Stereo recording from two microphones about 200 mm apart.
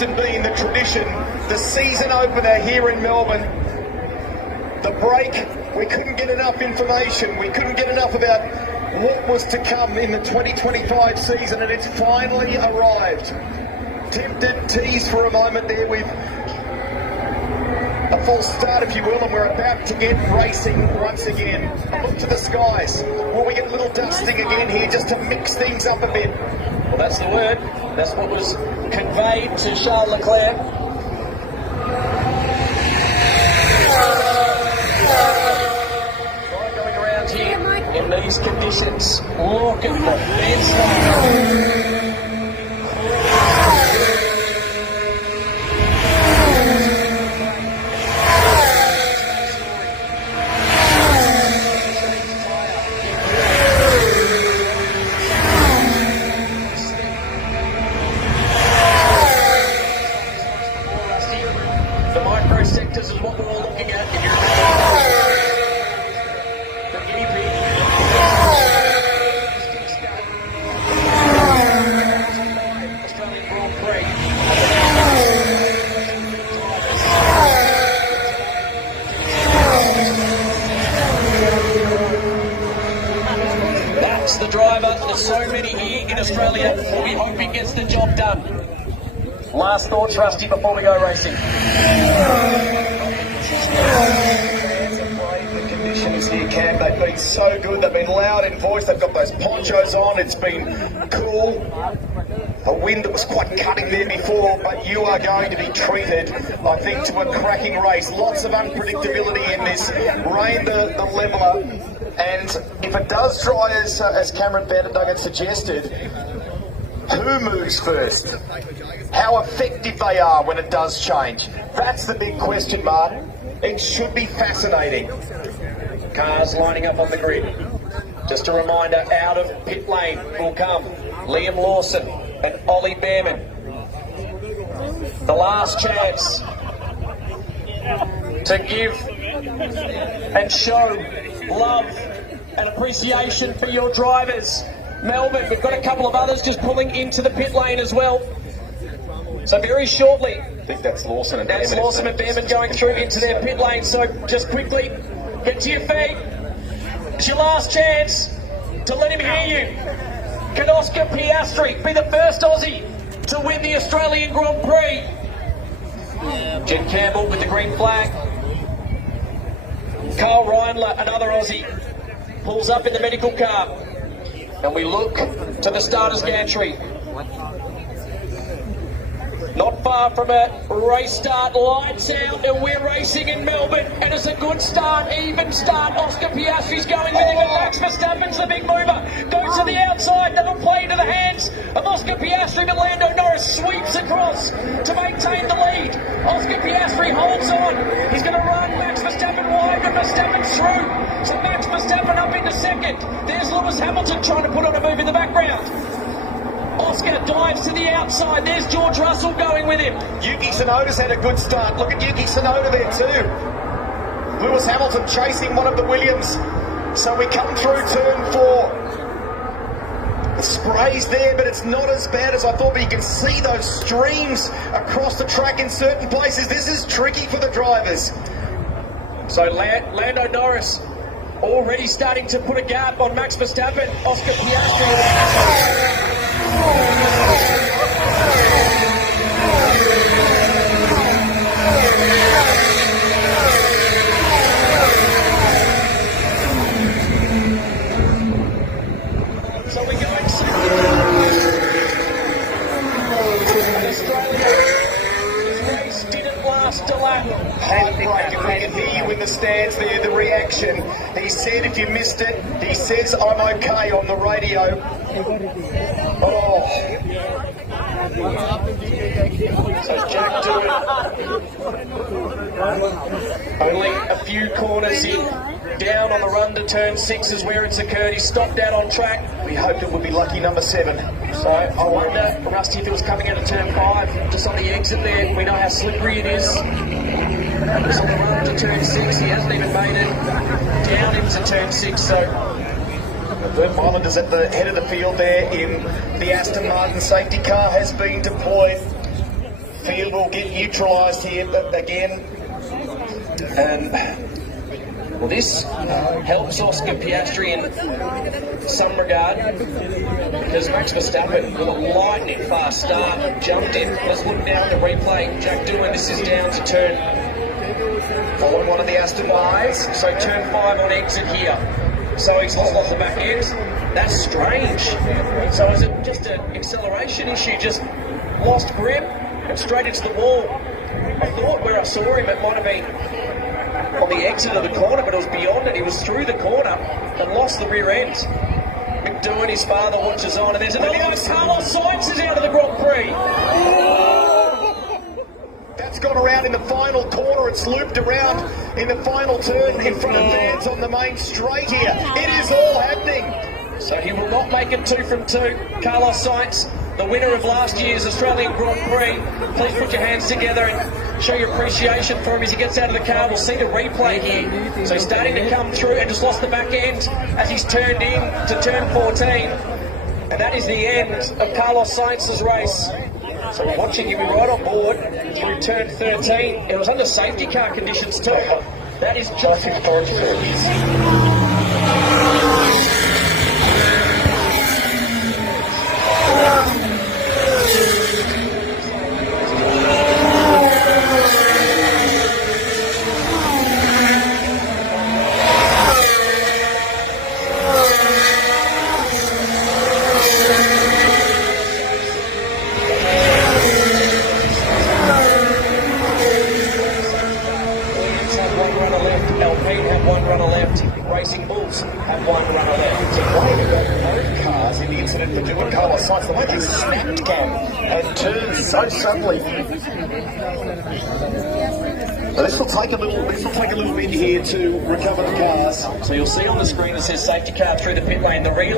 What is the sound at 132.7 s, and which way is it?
A woman's voice, 30° right (ahead or behind).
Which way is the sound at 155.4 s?
80° right.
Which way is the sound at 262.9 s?
90° right.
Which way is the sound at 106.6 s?
50° right (ahead or behind).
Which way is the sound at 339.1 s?
50° right (ahead or behind).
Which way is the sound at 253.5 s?
55° right (ahead or behind).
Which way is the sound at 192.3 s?
35° right (ahead or behind).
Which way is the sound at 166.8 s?
25° right (ahead or behind).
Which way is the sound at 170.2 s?
65° right (ahead or behind).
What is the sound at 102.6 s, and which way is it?
A man's voice, 45° right (ahead or behind).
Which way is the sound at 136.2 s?
40° right (ahead or behind).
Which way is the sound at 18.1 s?
50° right (ahead or behind).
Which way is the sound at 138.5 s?
Centre (ahead or behind).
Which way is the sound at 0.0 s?
40° right (ahead or behind).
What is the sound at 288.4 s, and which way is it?
Speech, 50° right (ahead or behind).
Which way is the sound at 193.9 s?
40° right (ahead or behind).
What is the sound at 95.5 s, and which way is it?
Speech, 60° right (ahead or behind).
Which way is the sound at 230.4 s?
45° right (ahead or behind).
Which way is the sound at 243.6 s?
60° right (ahead or behind).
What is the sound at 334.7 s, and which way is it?
Speech, 45° right (ahead or behind).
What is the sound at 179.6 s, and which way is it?
Speech, 35° right (ahead or behind).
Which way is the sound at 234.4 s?
25° left (ahead or behind).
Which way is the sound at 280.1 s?
45° right (ahead or behind).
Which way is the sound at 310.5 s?
50° right (ahead or behind).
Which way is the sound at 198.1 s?
45° right (ahead or behind).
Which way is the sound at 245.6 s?
60° right (ahead or behind).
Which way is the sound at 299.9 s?
40° right (ahead or behind).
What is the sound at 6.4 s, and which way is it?
A man's voice, 45° right (ahead or behind).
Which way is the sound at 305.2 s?
45° right (ahead or behind).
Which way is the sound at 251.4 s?
55° right (ahead or behind).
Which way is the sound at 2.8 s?
45° right (ahead or behind).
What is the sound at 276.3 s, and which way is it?
Speech, 45° right (ahead or behind).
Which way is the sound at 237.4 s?
55° right (ahead or behind).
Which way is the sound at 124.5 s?
50° right (ahead or behind).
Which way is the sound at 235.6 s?
60° right (ahead or behind).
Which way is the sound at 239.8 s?
60° right (ahead or behind).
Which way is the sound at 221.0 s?
45° right (ahead or behind).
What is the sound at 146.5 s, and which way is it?
Speech, 60° right (ahead or behind).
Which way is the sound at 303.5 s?
45° right (ahead or behind).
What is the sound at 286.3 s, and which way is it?
Vehicle, 45° right (ahead or behind).